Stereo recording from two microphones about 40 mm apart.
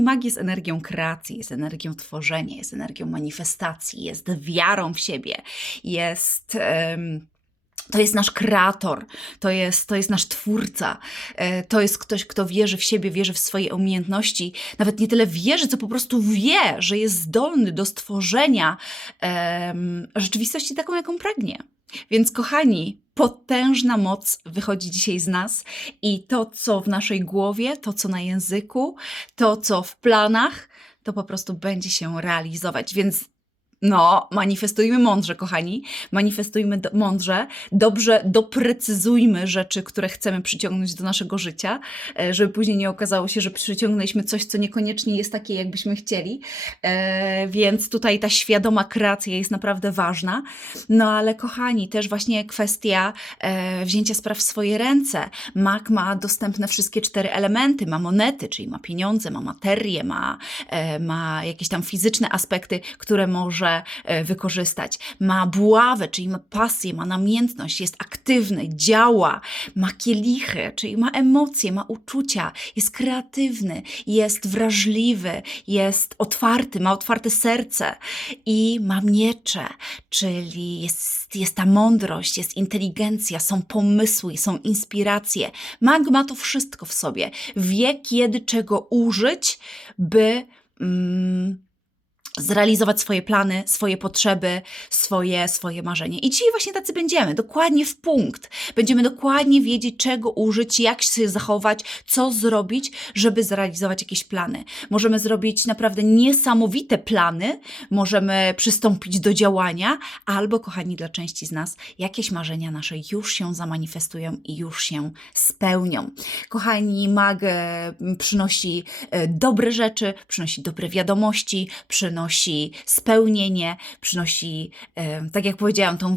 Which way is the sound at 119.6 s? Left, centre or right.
Centre.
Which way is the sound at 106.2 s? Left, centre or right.
Left.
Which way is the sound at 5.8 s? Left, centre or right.
Left.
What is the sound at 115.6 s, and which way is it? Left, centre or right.
Speech, left.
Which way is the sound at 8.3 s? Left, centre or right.
Left.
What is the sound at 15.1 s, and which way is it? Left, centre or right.
Speech, centre.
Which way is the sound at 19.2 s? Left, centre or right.
Left.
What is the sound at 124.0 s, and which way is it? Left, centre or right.
Speech, left.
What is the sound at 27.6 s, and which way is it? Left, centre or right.
Speech, centre.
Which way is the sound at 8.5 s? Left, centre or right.
Centre.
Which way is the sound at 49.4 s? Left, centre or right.
Left.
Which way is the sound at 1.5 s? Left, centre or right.
Left.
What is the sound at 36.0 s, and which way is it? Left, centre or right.
Speech, left.